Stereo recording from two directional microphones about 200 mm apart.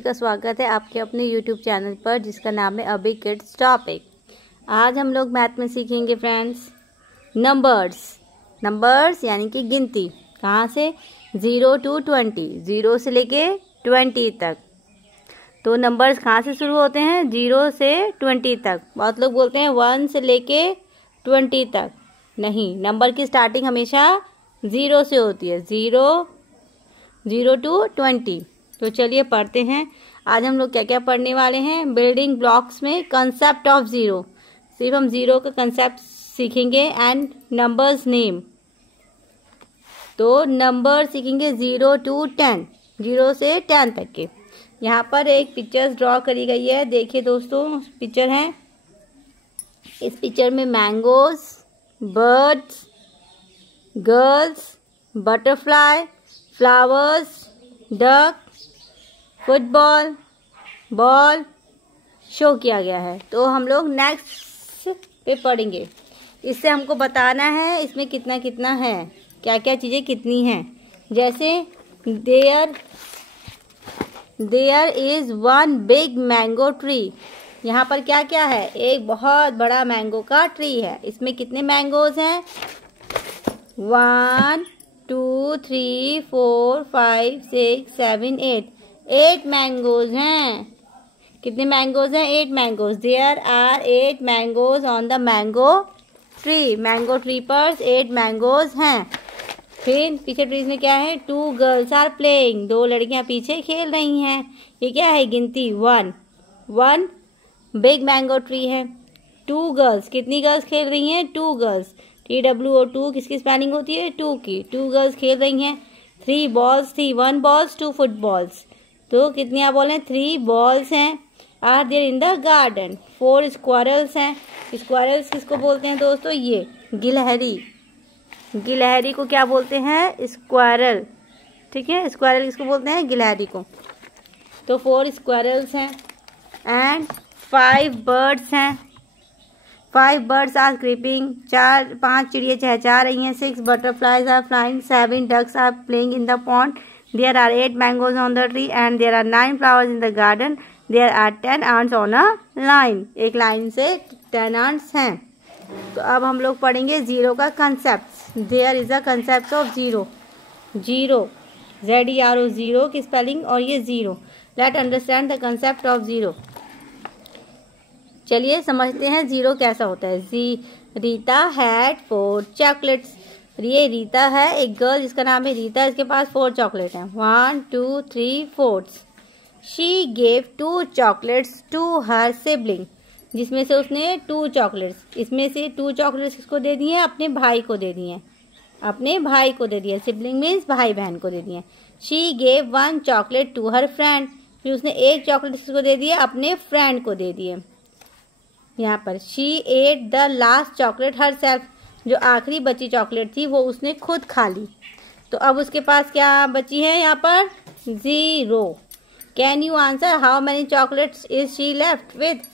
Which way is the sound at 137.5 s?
5° left (ahead or behind).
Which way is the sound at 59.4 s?
25° left (ahead or behind).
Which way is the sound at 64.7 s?
25° left (ahead or behind).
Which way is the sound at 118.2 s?
30° left (ahead or behind).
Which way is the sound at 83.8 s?
20° left (ahead or behind).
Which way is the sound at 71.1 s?
25° left (ahead or behind).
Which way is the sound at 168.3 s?
20° left (ahead or behind).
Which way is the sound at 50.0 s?
25° left (ahead or behind).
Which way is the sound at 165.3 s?
25° left (ahead or behind).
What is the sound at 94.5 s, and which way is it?
A woman's voice, 30° left (ahead or behind).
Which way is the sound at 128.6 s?
10° left (ahead or behind).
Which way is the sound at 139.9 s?
15° left (ahead or behind).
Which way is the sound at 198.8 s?
20° left (ahead or behind).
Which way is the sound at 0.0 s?
15° left (ahead or behind).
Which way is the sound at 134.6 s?
30° left (ahead or behind).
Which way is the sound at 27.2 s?
25° left (ahead or behind).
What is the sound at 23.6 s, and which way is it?
A woman's voice, 25° left (ahead or behind).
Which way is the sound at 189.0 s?
25° left (ahead or behind).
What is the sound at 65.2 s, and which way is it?
A woman's voice, 25° left (ahead or behind).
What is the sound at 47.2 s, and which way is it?
A woman's voice, 25° left (ahead or behind).